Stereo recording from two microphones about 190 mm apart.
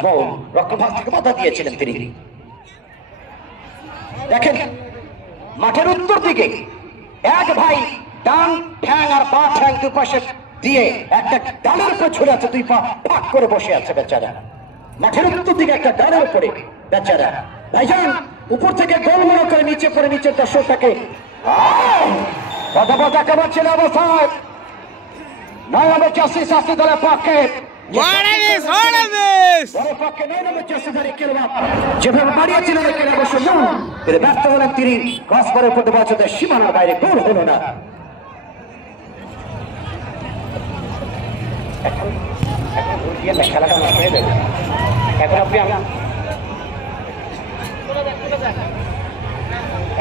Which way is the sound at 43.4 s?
50° left (ahead or behind).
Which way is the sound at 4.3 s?
70° left (ahead or behind).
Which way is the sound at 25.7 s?
55° left (ahead or behind).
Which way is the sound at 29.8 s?
60° left (ahead or behind).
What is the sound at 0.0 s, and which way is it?
A man's voice, 70° left (ahead or behind).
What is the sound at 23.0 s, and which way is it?
A man's voice, 60° left (ahead or behind).